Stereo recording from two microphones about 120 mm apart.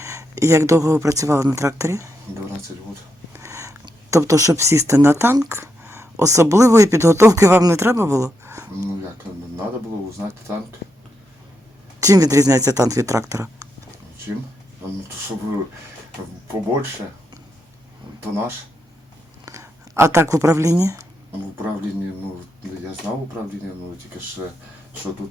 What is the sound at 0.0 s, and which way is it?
Speech, 25° right (ahead or behind).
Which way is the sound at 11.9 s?
30° right (ahead or behind).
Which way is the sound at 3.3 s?
25° right (ahead or behind).